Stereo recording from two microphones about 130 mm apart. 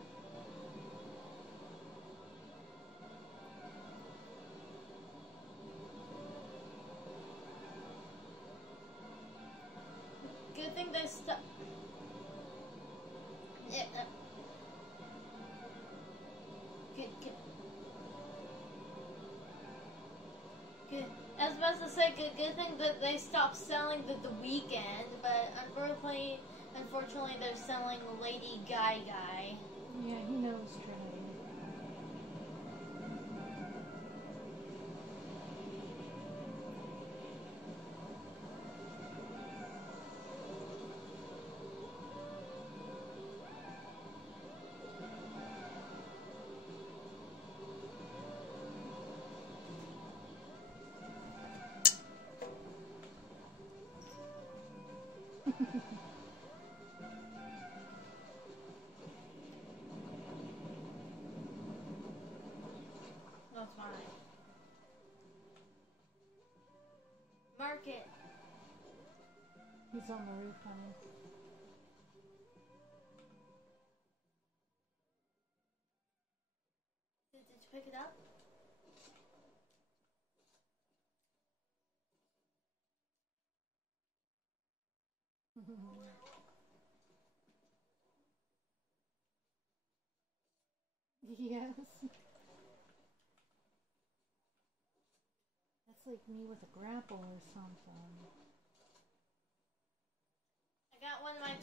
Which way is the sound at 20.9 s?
60° left (ahead or behind).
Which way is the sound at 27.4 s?
60° left (ahead or behind).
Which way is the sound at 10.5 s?
60° left (ahead or behind).